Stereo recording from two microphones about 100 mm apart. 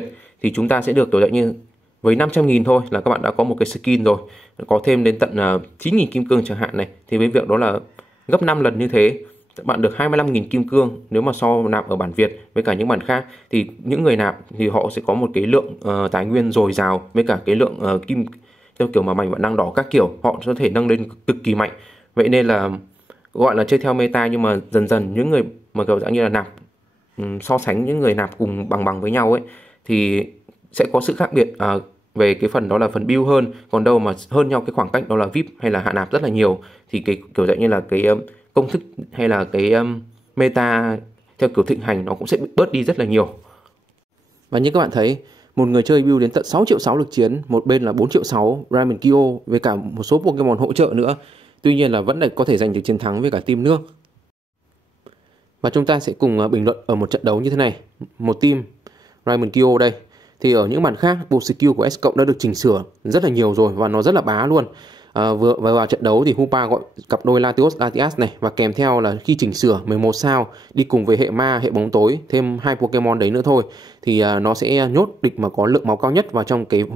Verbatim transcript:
thì chúng ta sẽ được tuổi dậy như với năm trăm nghìn thôi là các bạn đã có một cái skin rồi, có thêm đến tận uh, chín nghìn kim cương chẳng hạn này, thì với việc đó là gấp năm lần như thế các bạn được hai mươi lăm nghìn kim cương. Nếu mà so nạp ở bản Việt với cả những bản khác thì những người nạp thì họ sẽ có một cái lượng uh, tài nguyên dồi dào với cả cái lượng uh, kim theo kiểu mà mảnh vạn năng đỏ các kiểu, họ có thể nâng lên cực kỳ mạnh. Vậy nên là gọi là chơi theo meta, nhưng mà dần dần những người mà kiểu dạng như là nạp um, so sánh những người nạp cùng bằng bằng với nhau ấy thì sẽ có sự khác biệt uh, về cái phần đó là phần build hơn, còn đâu mà hơn nhau cái khoảng cách đó là vê i pê hay là hạ nạp rất là nhiều. Thì cái kiểu dạng như là cái um, công thức hay là cái um, meta theo kiểu thịnh hành nó cũng sẽ bớt đi rất là nhiều. Và như các bạn thấy, một người chơi build đến tận sáu triệu sáu lực chiến, một bên là bốn triệu sáu Diamond Kyo với cả một số Pokemon hỗ trợ nữa, tuy nhiên là vẫn lại có thể giành được chiến thắng với cả team nước. Và chúng ta sẽ cùng bình luận ở một trận đấu như thế này. Một team Diamond Kyo đây, thì ở những bản khác bộ skill của S cộng đã được chỉnh sửa rất là nhiều rồi và nó rất là bá luôn. À, vừa vào trận đấu thì Hoopa gọi cặp đôi Latios Latias này, và kèm theo là khi chỉnh sửa mười một sao đi cùng với hệ ma, hệ bóng tối, thêm hai Pokemon đấy nữa thôi thì à, nó sẽ nhốt địch mà có lượng máu cao nhất vào trong cái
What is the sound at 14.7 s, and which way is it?
Speech, 15° left (ahead or behind).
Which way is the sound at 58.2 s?
40° right (ahead or behind).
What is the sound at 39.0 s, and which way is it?
Speech, 5° right (ahead or behind).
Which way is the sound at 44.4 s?
45° right (ahead or behind).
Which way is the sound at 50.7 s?
90° right.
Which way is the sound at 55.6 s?
45° right (ahead or behind).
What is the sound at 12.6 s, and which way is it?
Speech, 5° left (ahead or behind).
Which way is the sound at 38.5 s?
5° left (ahead or behind).